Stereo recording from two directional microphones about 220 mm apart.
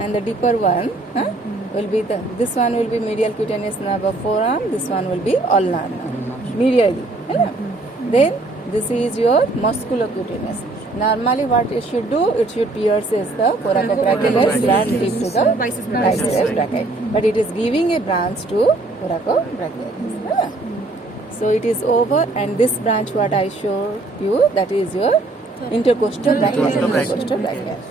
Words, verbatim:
And the deeper one huh, mm-hmm. will be the, this one will be medial cutaneous nerve of forearm, this one will be ulnar nerve, medially. Mm-hmm. Then this is your musculocutaneous. Normally what it should do, it should pierces the coracobrachioles branch deep to the biceps brachii. But it is giving a branch to coracobrachioles. Huh? So it is over, and this branch what I showed you, that is your intercostal brachii. Intercostal brachii.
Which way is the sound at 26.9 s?
20° left (ahead or behind).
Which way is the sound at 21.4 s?
35° left (ahead or behind).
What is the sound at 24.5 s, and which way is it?
A woman's voice, 25° left (ahead or behind).